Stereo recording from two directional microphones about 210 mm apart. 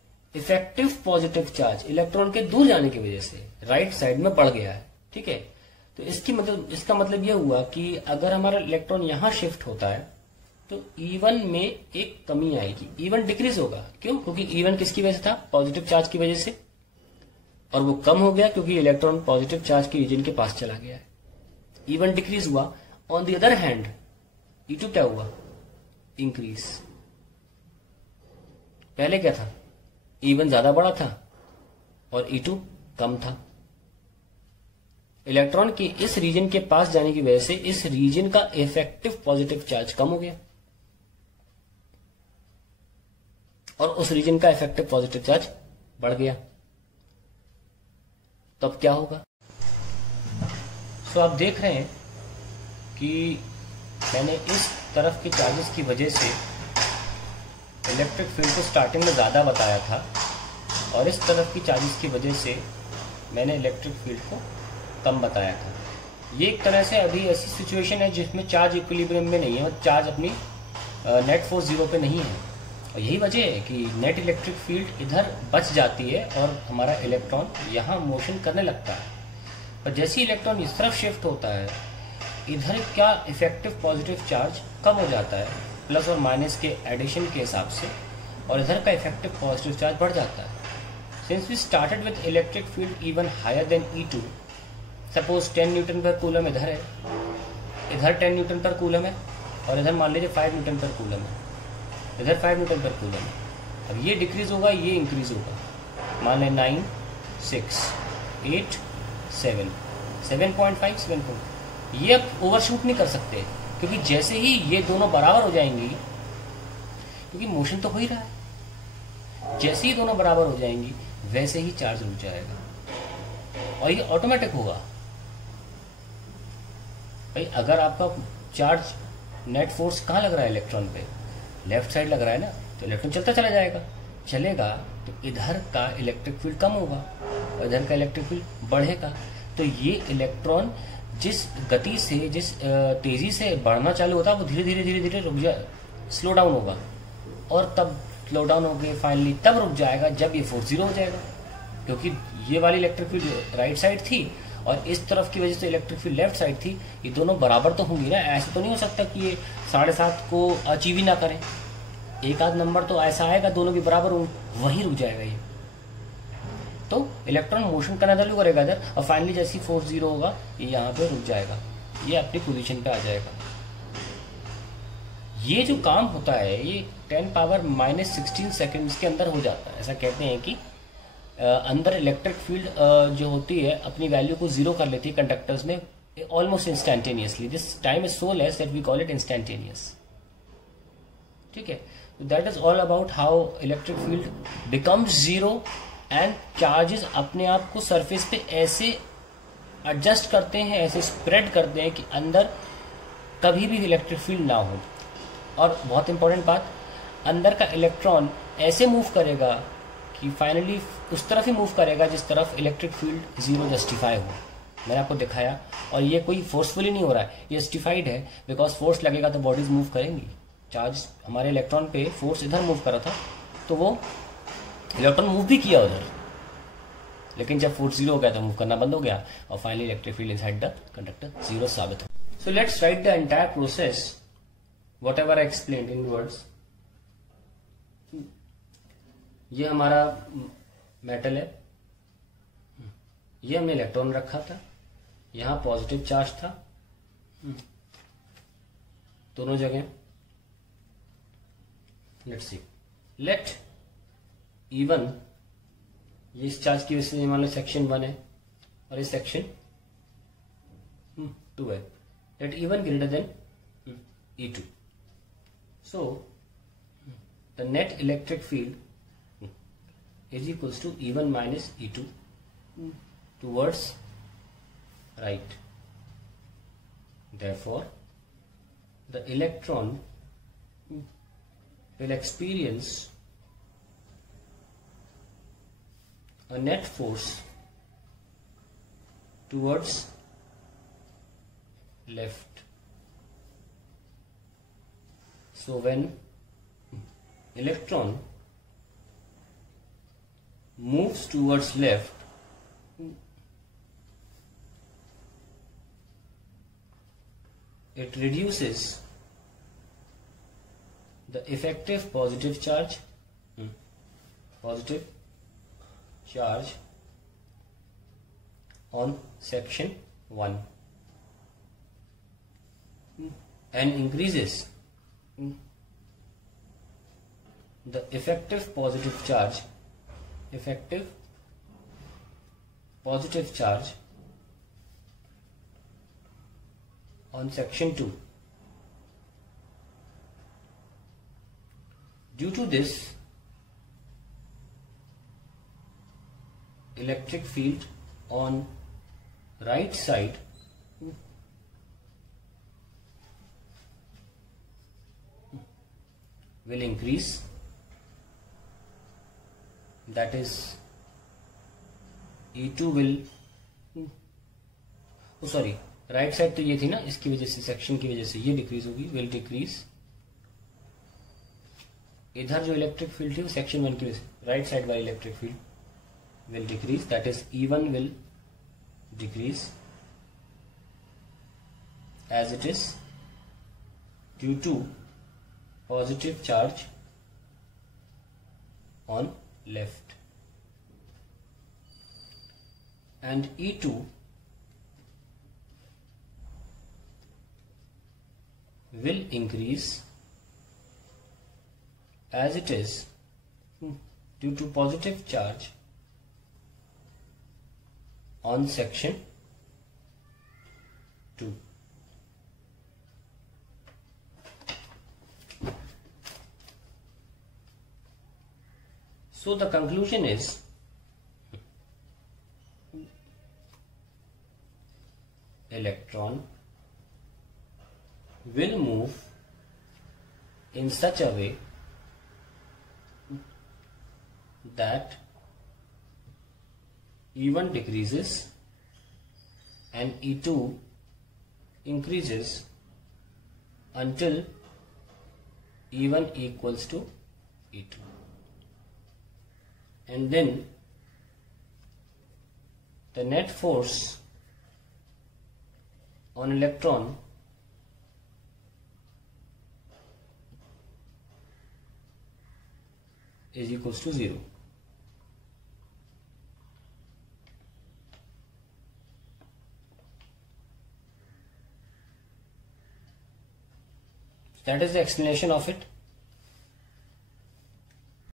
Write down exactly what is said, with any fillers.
Effective positive charge electron के दूर जाने की वजह से राइट साइड में बढ़ गया है, ठीक है। तो इसकी मतलब इसका मतलब यह हुआ कि अगर हमारा इलेक्ट्रॉन यहां शिफ्ट होता है तो ई वन में एक कमी आएगी, ई वन डिक्रीज होगा। क्यों? क्योंकि ई वन किसकी वजह से था? पॉजिटिव चार्ज की वजह से, और वो कम हो गया क्योंकि इलेक्ट्रॉन पॉजिटिव चार्ज के रीजन के पास चला गया है। ई वन डिक्रीज हुआ। On the other hand E to क्या हुआ? इंक्रीज। पहले क्या था? ई वन ज्यादा बड़ा था और ई टू कम था। इलेक्ट्रॉन की इस रीजन के पास जाने की वजह से इस रीजन का इफेक्टिव पॉजिटिव चार्ज कम हो गया और उस रीजन का इफेक्टिव पॉजिटिव चार्ज बढ़ गया। तब क्या होगा? तो आप देख रहे हैं कि मैंने इस तरफ के चार्जेस की वजह से इलेक्ट्रिक फील्ड को स्टार्टिंग में ज्यादा बताया था और इस तरफ की चार्जेस की वजह से मैंने इलेक्ट्रिक फील्ड को कम बताया था। ये एक तरह से अभी ऐसी सिचुएशन है जिसमें चार्ज इक्विलिब्रियम में नहीं है, मतलब चार्ज अपनी नेट फोर्स जीरो पे नहीं है, और यही वजह है कि नेट इलेक्ट्रिक फील्ड इधर बच जाती है और हमारा इलेक्ट्रॉन यहाँ मोशन करने लगता है। पर जैसे ही इलेक्ट्रॉन इस तरफ शिफ्ट होता है इधर क्या इफेक्टिव पॉजिटिव चार्ज कम हो जाता है प्लस और माइनस के एडिशन के हिसाब से, और इधर का इफेक्टिव पॉजिटिव चार्ज बढ़ जाता है। Since we started with electric field even higher than E to, suppose ten Newton पर कूलम इधर है, इधर टेन न्यूटन पर कूलम है और इधर मान लीजिए फाइव न्यूटन पर कूलम है, इधर फाइव न्यूटन पर कूलम है। अब ये डिक्रीज होगा, ये इंक्रीज होगा। मान लें nine, six, eight, seven, seven point five, seven point, ये अब ओवरशूट नहीं कर सकते क्योंकि जैसे ही ये दोनों बराबर हो जाएंगी, क्योंकि मोशन तो हो ही रहा है, जैसे ही दोनों बराबर हो जाएंगी वैसे ही चार्ज रुक जाएगा और ये ऑटोमेटिक होगा। भाई अगर आपका चार्ज नेट फोर्स कहाँ लग रहा है? इलेक्ट्रॉन पे, लेफ्ट साइड लग रहा है ना, तो इलेक्ट्रॉन चलता चला जाएगा, चलेगा तो इधर का इलेक्ट्रिक फील्ड कम होगा और इधर का इलेक्ट्रिक फील्ड बढ़ेगा। तो ये इलेक्ट्रॉन जिस गति से, जिस तेजी से बढ़ना चालू होता है वो धीरे धीरे धीरे धीरे रुक जाए, स्लो डाउन होगा, और तब स्लो डाउन हो गए फाइनली तब रुक जाएगा जब ये फोर्स जीरो हो जाएगा, क्योंकि ये वाली इलेक्ट्रिक फील्ड राइट साइड थी और इस तरफ की वजह से इलेक्ट्रिक फील्ड लेफ्ट साइड थी। ये दोनों बराबर तो होंगी ना, ऐसे तो नहीं हो सकता कि ये साढ़े सात को अचीव ही ना करें। एक आध नंबर तो ऐसा आएगा दोनों भी बराबर होंगे, वही रुक जाएगा ये। तो इलेक्ट्रॉन मोशन करना चालू करेगा इधर और फाइनली जैसी फोर्स जीरो होगा ये यहाँ पे रुक जाएगा, ये अपनी पोजीशन पे आ जाएगा। ये जो काम होता है ये ten power minus sixteen seconds के अंदर हो जाता है। ऐसा कहते हैं कि अंदर इलेक्ट्रिक फील्ड जो होती है अपनी वैल्यू को जीरो कर लेती है कंडक्टर्स में almost instantaneously. This time is so less that we call it instantaneous. ठीक है, that is all about how electric field becomes zero and charges अपने आप को सरफेस पे ऐसे एडजस्ट करते हैं, ऐसे स्प्रेड करते हैं कि अंदर कभी भी इलेक्ट्रिक फील्ड ना हो। और बहुत इंपॉर्टेंट बात, अंदर का इलेक्ट्रॉन ऐसे मूव करेगा कि फाइनली उस तरफ ही मूव करेगा जिस तरफ इलेक्ट्रिक फील्ड जीरो जस्टिफाई हो। मैंने आपको दिखाया, और ये कोई फोर्सफुली नहीं हो रहा है, ये जस्टिफाइड है, बिकॉज फोर्स लगेगा तो बॉडीज मूव करेंगी। चार्ज हमारे इलेक्ट्रॉन पे फोर्स इधर मूव कर रहा था तो वो इलेक्ट्रॉन मूव भी किया उधर, लेकिन जब फोर्स जीरो हो गया तो मूव करना बंद हो गया और finally electric field inside the conductor zero साबित हो। So let's write the entire process whatever I explained in words। ये हमारा मेटल है, ये हमने इलेक्ट्रॉन रखा था, यहां पॉजिटिव चार्ज था दोनों जगह, let's see, late E one, ये इस चार्ज की वजह से मान लो सेक्शन वन है और ये सेक्शन टू है, late E one greater than E to, so the net electric field is equals to E one minus E to towards right, therefore the electron will experience a net force towards left. So when electron moves towards left, it reduces the effective positive charge, hmm. positive charge on section one, hmm. and increases hmm. the effective positive charge, effective positive charge on section two. Due to this, electric field on right side will increase, that is E two will, oh sorry, right side तो ये थी ना, इसकी वजह से, section की वजह से ये डिक्रीज होगी, विल डिक्रीज, इधर जो इलेक्ट्रिक फील्ड थी वो सेक्शन वन की वजह से, राइट साइड वाली electric field will decrease, that is E one will decrease as it is due to positive charge on left, and E to will increase as it is due to positive charge on section two. So the conclusion is electron will move in such a way that E one decreases and E two increases until E one equals to E two, and then the net force on electron is equals to zero. That is the explanation of it.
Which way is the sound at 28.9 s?
40° left (ahead or behind).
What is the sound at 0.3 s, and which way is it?
Speech, 50° left (ahead or behind).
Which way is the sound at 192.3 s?
40° left (ahead or behind).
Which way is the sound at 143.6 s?
40° left (ahead or behind).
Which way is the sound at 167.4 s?
40° left (ahead or behind).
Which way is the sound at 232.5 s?
45° left (ahead or behind).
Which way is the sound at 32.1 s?
40° left (ahead or behind).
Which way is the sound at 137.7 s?
40° left (ahead or behind).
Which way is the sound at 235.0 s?
40° left (ahead or behind).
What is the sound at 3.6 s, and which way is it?
Speech, 45° left (ahead or behind).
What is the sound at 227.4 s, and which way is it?
Speech, 35° left (ahead or behind).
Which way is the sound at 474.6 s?
35° left (ahead or behind).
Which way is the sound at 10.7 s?
40° left (ahead or behind).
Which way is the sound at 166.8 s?
40° left (ahead or behind).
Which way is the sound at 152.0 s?
40° left (ahead or behind).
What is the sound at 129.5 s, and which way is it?
Speech, 40° left (ahead or behind).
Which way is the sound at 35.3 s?
40° left (ahead or behind).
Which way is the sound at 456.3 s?
50° left (ahead or behind).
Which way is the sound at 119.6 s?
40° left (ahead or behind).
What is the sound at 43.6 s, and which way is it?
A man's voice, 45° left (ahead or behind).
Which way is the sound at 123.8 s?
40° left (ahead or behind).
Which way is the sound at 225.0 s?
35° left (ahead or behind).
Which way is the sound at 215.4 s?
35° left (ahead or behind).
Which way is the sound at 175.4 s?
40° left (ahead or behind).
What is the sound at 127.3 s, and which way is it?
Speech, 40° left (ahead or behind).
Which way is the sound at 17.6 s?
40° left (ahead or behind).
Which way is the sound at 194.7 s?
40° left (ahead or behind).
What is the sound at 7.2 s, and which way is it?
A man's voice, 45° left (ahead or behind).